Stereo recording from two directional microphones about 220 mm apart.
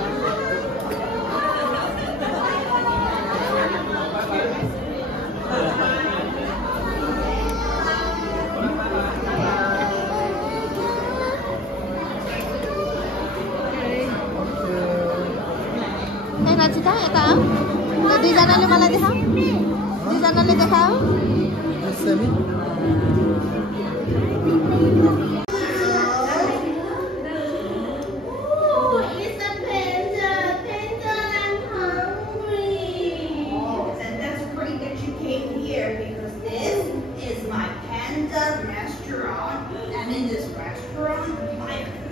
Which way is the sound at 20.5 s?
Centre (ahead or behind).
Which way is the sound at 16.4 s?
20° left (ahead or behind).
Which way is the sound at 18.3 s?
Centre (ahead or behind).